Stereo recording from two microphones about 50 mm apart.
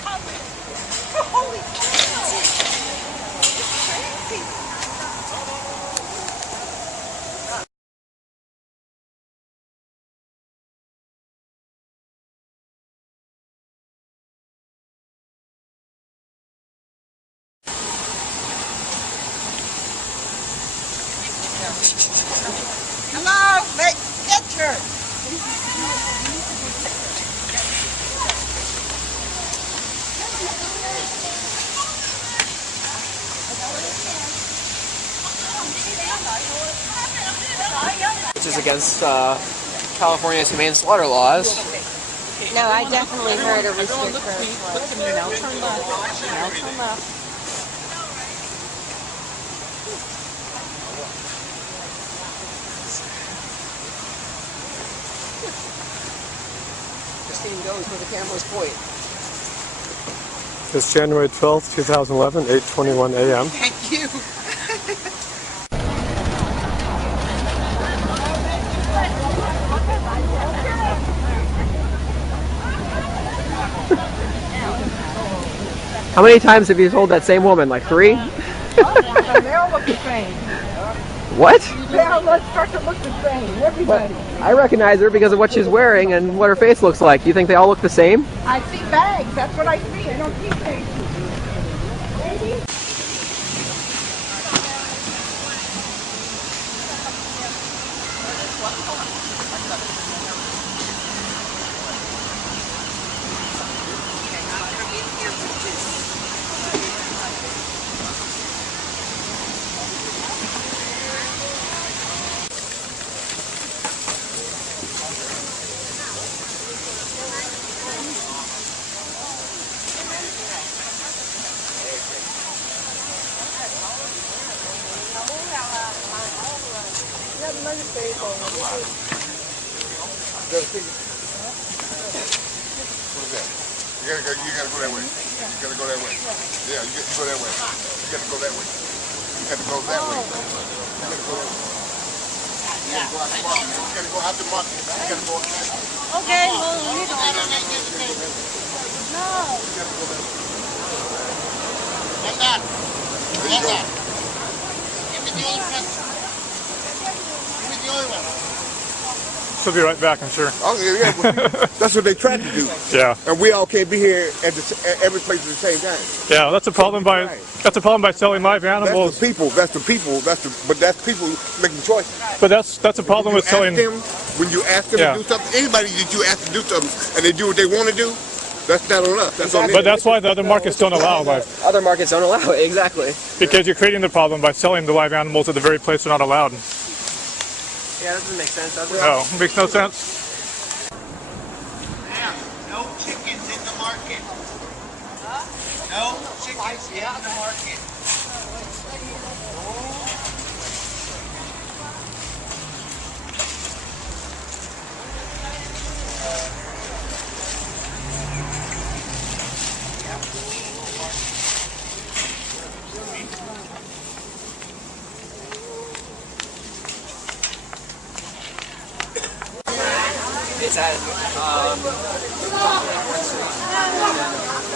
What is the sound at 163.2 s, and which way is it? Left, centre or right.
Speech, right.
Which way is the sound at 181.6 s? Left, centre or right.
Right.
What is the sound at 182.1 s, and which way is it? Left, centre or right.
Speech, right.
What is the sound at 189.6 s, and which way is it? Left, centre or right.
Speech, centre.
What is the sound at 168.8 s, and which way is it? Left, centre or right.
Speech, right.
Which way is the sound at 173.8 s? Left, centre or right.
Right.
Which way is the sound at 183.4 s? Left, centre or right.
Left.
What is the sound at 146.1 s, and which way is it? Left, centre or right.
Speech, centre.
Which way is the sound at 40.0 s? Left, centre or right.
Left.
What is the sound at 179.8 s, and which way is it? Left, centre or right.
Speech, centre.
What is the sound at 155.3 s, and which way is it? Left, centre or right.
Speech, centre.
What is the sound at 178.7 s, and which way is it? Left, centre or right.
Speech, right.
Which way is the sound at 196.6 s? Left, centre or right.
Centre.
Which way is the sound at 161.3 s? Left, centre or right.
Left.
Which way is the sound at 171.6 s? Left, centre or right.
Right.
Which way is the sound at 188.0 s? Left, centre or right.
Right.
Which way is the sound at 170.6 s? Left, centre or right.
Right.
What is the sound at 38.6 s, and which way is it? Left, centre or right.
Speech, left.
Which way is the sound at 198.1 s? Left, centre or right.
Right.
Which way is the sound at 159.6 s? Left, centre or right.
Left.